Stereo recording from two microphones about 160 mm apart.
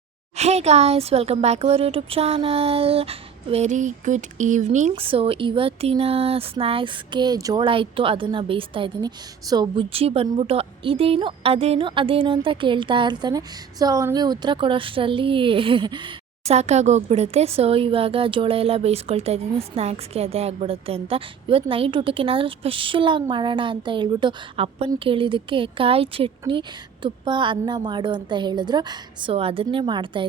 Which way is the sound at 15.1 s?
35° right (ahead or behind).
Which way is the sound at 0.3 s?
40° right (ahead or behind).